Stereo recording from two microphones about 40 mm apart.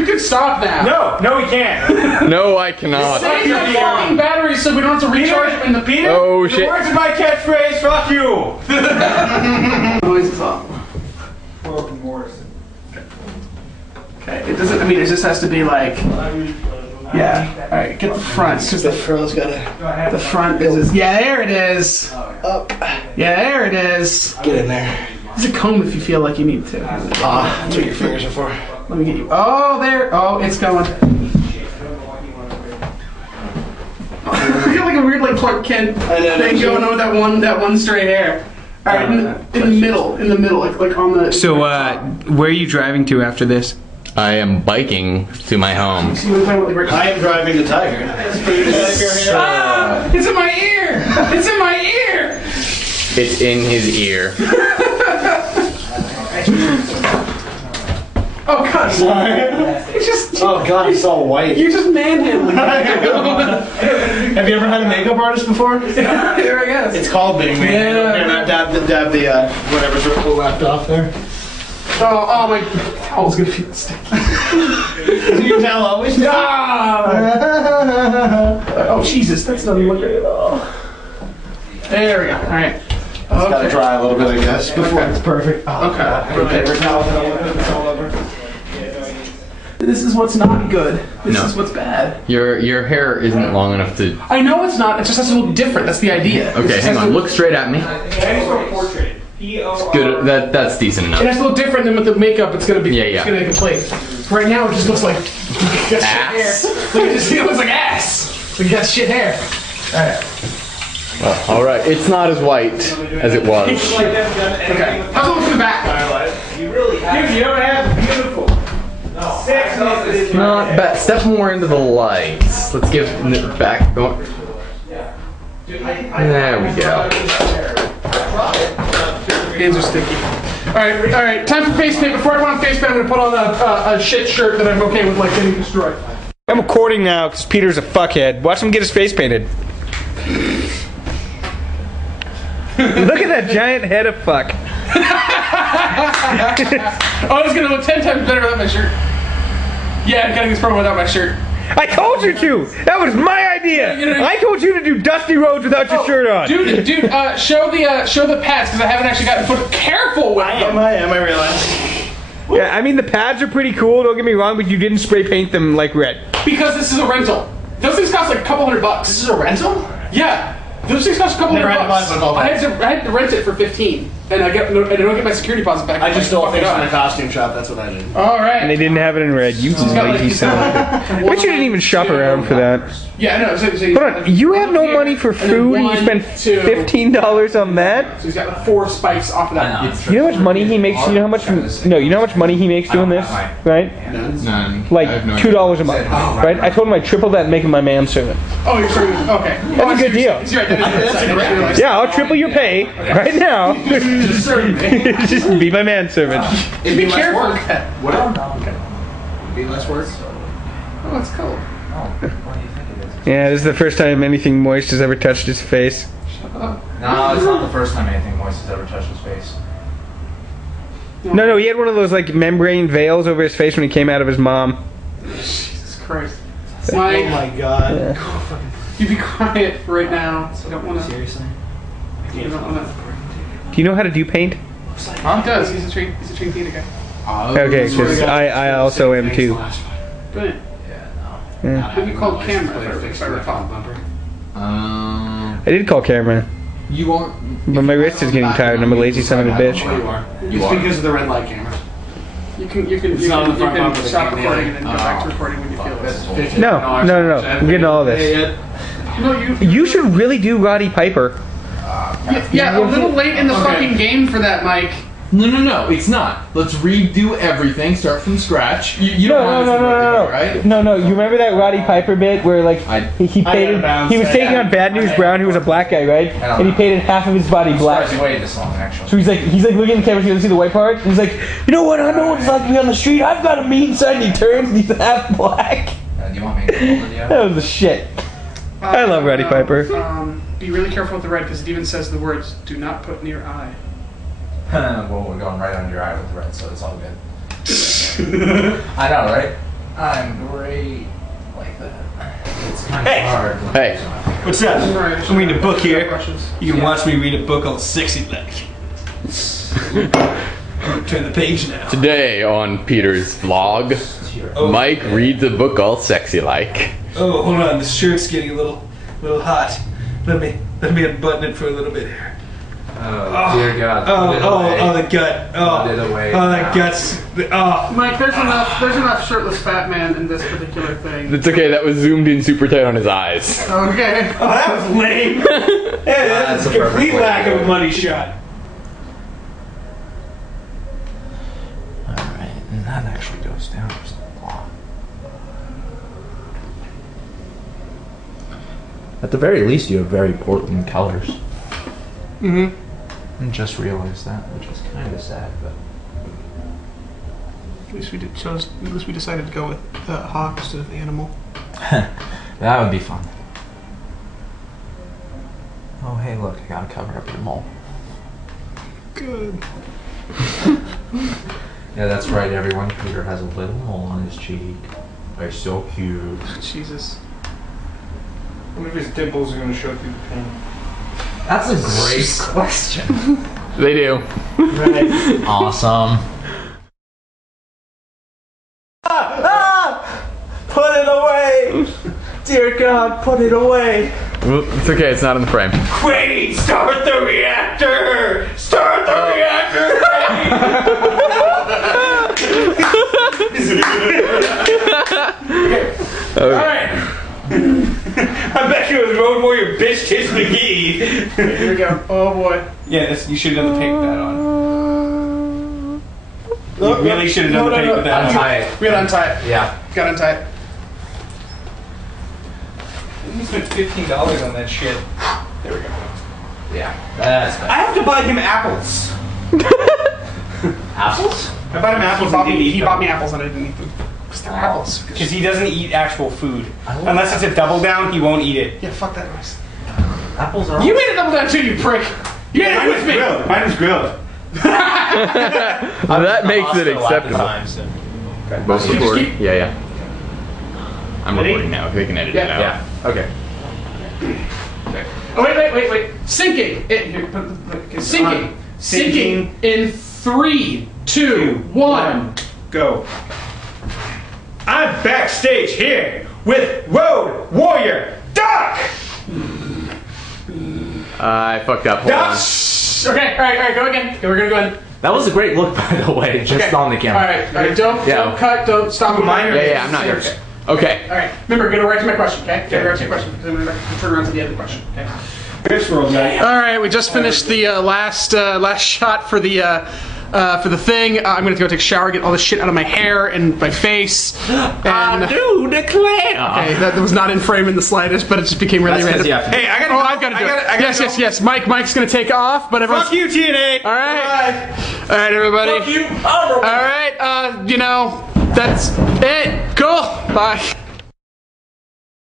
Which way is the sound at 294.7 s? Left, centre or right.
Centre.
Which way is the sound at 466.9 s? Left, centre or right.
Centre.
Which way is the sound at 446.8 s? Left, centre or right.
Right.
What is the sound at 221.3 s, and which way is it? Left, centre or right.
A man's voice, right.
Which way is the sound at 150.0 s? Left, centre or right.
Centre.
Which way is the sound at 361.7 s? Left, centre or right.
Left.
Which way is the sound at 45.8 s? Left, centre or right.
Right.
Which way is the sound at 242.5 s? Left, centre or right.
Right.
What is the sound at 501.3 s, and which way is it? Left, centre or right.
Speech, centre.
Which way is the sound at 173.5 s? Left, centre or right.
Right.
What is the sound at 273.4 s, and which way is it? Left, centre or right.
Speech, left.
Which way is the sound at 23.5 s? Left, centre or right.
Right.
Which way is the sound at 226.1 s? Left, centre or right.
Centre.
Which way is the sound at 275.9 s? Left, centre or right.
Left.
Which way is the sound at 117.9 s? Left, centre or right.
Right.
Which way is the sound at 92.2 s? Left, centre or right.
Right.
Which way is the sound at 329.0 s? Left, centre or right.
Right.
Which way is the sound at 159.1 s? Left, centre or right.
Centre.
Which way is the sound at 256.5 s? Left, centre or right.
Right.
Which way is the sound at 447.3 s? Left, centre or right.
Centre.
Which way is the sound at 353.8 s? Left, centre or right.
Centre.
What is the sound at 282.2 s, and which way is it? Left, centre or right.
A man's voice, left.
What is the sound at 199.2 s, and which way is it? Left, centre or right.
Speech, centre.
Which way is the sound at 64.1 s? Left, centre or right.
Centre.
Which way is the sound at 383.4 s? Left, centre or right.
Centre.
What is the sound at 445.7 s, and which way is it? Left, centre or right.
Speech, centre.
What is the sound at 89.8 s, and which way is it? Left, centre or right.
A man's voice, centre.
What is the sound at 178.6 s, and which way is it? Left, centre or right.
Speech, right.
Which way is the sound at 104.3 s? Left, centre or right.
Centre.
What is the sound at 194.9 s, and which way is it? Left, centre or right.
A man's voice, centre.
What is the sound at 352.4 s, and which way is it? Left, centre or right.
Speech, centre.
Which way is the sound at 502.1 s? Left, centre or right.
Left.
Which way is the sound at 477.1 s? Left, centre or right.
Centre.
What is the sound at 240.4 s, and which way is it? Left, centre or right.
Speech, centre.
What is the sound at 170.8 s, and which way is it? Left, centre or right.
Speech, right.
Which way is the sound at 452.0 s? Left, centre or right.
Right.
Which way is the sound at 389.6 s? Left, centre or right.
Left.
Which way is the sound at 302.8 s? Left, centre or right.
Centre.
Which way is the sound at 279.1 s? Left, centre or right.
Left.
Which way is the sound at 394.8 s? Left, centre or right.
Right.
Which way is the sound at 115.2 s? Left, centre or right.
Centre.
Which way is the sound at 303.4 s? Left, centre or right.
Centre.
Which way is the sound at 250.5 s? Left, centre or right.
Left.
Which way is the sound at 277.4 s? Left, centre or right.
Centre.